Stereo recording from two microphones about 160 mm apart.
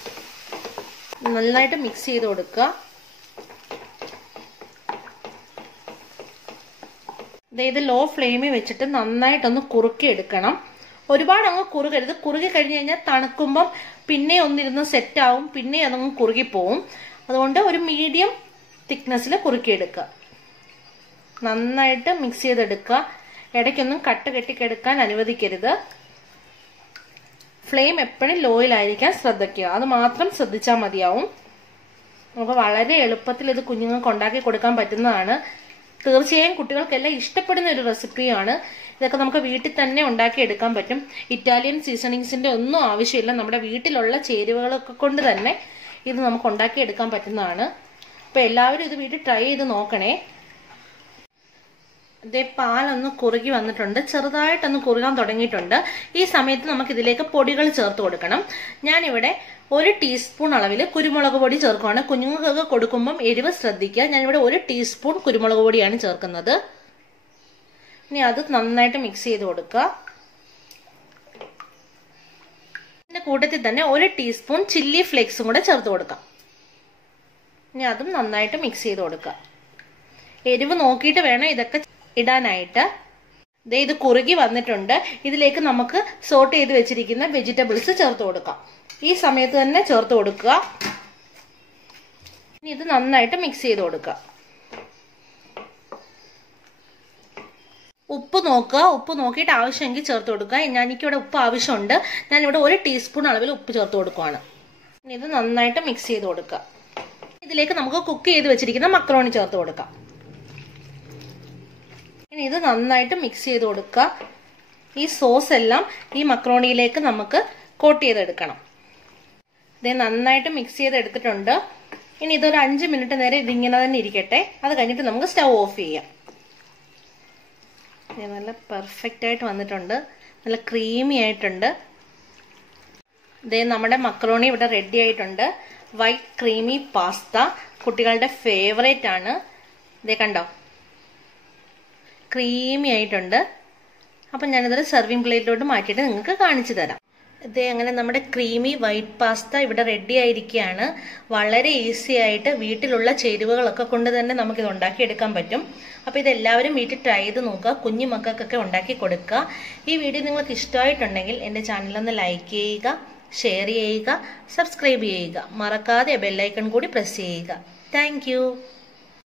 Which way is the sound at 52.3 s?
15° left (ahead or behind).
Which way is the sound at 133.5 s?
5° right (ahead or behind).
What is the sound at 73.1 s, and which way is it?
Speech, 5° left (ahead or behind).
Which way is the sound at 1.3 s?
20° left (ahead or behind).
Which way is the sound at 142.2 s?
5° left (ahead or behind).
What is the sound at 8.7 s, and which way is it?
A woman's voice, centre (ahead or behind).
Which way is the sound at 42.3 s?
35° left (ahead or behind).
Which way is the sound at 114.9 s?
5° left (ahead or behind).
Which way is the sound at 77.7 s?
10° left (ahead or behind).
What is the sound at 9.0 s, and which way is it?
A woman's voice, 20° left (ahead or behind).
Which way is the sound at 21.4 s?
15° left (ahead or behind).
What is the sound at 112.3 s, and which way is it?
A woman's voice, 10° left (ahead or behind).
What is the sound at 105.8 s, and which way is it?
A woman's voice, 5° left (ahead or behind).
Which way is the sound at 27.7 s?
20° left (ahead or behind).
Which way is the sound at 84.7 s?
5° left (ahead or behind).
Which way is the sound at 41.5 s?
30° left (ahead or behind).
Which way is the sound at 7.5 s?
10° left (ahead or behind).